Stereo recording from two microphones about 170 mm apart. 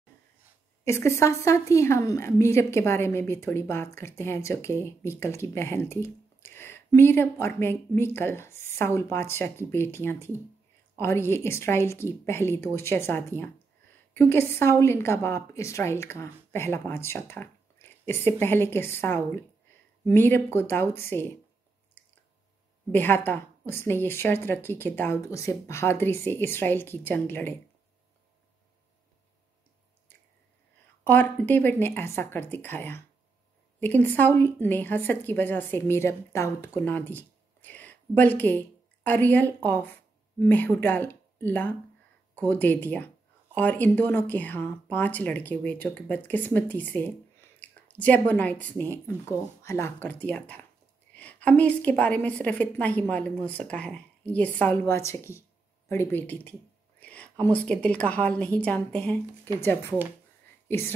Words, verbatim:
इसके साथ साथ ही हम मीरब के बारे में भी थोड़ी बात करते हैं, जो कि मीकल की बहन थी। मीरब और मीकल साउल बादशाह की बेटियां थीं और ये इस्राइल की पहली दो शहजादियां, क्योंकि साउल इनका बाप इस्राइल का पहला बादशाह था। इससे पहले कि साउल मीरब को दाऊद से ब्याहता, उसने ये शर्त रखी कि दाऊद उसे बहादुरी से इस्राइल की जंग लड़े, और डेविड ने ऐसा कर दिखाया। लेकिन साउल ने हसद की वजह से मीरब दाऊद को ना दी, बल्कि अरियल ऑफ मेहुडाला को दे दिया। और इन दोनों के यहाँ पांच लड़के हुए, जो कि बदकिस्मती से जेबोनाइट्स ने उनको हलाक कर दिया था। हमें इसके बारे में सिर्फ इतना ही मालूम हो सका है, ये साउल बादशाह की बड़ी बेटी थी। हम उसके दिल का हाल नहीं जानते हैं कि जब वो इस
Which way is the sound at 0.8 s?
15° left (ahead or behind).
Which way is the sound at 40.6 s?
10° left (ahead or behind).